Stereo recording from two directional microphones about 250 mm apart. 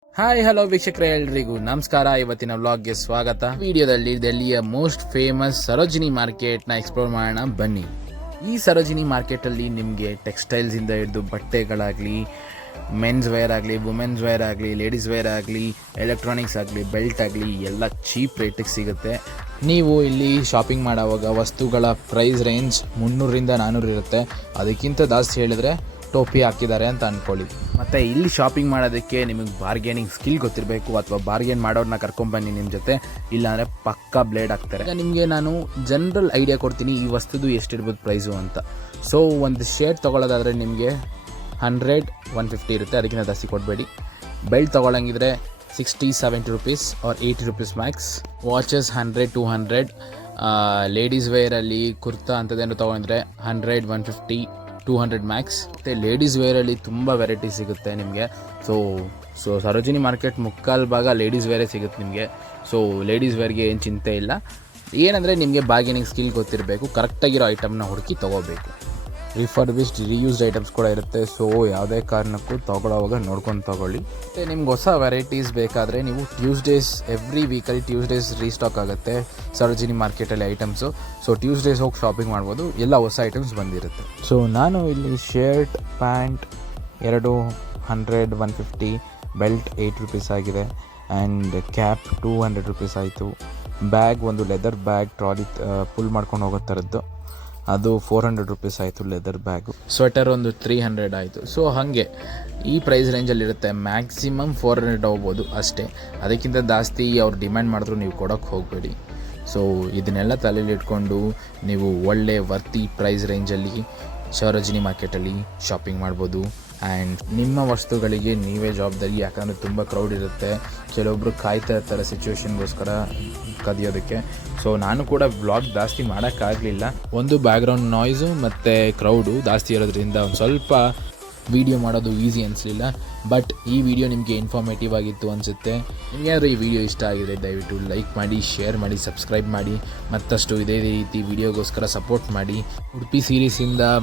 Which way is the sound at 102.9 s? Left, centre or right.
Centre.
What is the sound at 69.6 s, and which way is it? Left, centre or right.
Speech, centre.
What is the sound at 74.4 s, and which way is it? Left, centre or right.
Speech, centre.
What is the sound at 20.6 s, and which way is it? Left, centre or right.
Speech, centre.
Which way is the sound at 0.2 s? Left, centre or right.
Centre.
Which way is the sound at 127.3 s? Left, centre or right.
Right.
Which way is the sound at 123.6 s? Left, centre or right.
Centre.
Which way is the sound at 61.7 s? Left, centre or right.
Centre.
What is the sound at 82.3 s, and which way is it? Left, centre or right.
Speech, centre.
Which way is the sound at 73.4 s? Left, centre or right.
Centre.